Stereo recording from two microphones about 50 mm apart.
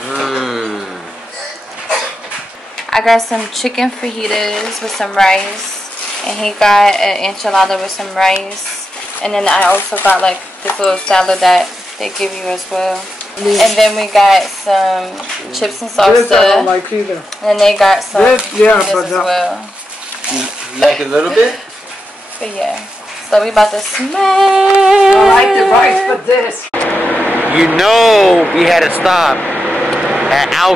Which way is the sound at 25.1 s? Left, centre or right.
Centre.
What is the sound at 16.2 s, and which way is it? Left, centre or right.
Speech, centre.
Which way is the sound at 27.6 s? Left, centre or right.
Centre.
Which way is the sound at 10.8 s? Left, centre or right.
Centre.